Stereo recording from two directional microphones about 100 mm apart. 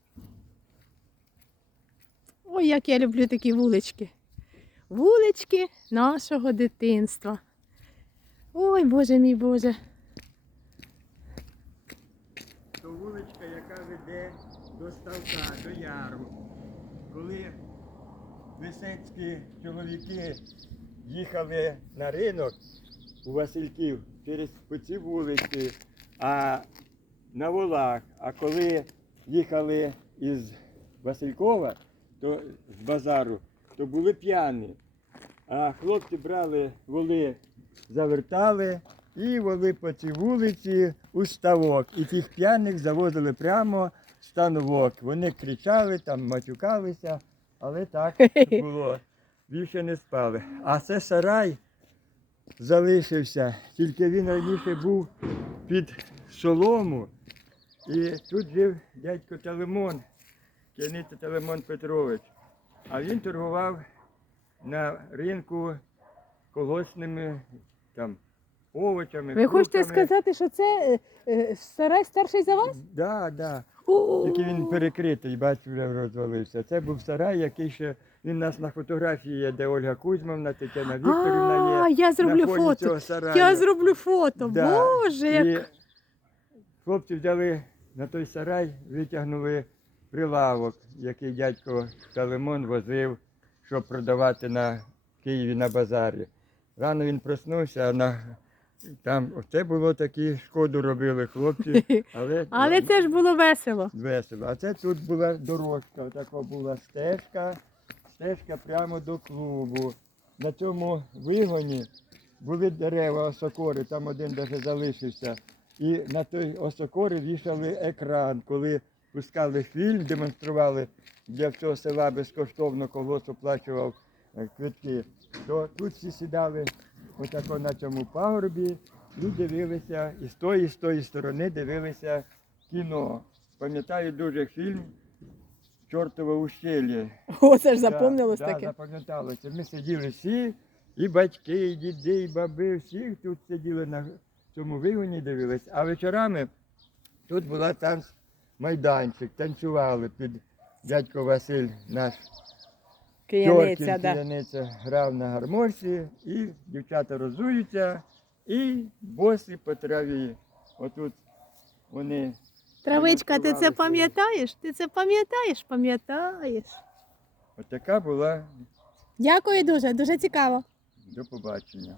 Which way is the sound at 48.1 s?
10° right (ahead or behind).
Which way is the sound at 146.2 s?
Centre (ahead or behind).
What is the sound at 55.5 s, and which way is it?
Speech, 5° right (ahead or behind).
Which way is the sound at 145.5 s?
15° left (ahead or behind).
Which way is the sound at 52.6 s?
35° right (ahead or behind).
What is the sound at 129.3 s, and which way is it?
Speech, 20° right (ahead or behind).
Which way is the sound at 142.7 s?
30° left (ahead or behind).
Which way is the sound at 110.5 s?
85° right.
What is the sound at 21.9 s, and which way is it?
Speech, 35° right (ahead or behind).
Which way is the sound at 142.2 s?
15° left (ahead or behind).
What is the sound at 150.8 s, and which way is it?
Speech, 30° right (ahead or behind).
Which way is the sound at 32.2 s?
70° right (ahead or behind).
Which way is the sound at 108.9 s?
50° right (ahead or behind).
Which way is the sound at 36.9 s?
80° right.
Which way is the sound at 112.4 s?
45° right (ahead or behind).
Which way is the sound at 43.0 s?
40° right (ahead or behind).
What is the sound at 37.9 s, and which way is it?
Speech, 45° right (ahead or behind).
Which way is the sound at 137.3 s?
90° right.